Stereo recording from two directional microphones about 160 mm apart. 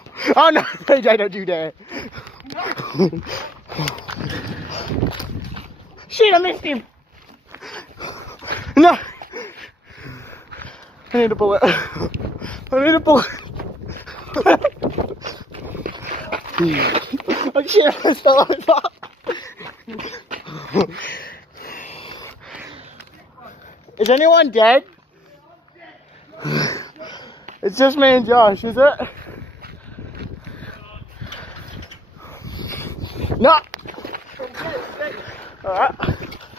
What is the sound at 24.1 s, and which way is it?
Speech, 45° left (ahead or behind).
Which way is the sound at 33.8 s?
65° right (ahead or behind).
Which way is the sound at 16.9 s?
40° right (ahead or behind).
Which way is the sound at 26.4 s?
20° left (ahead or behind).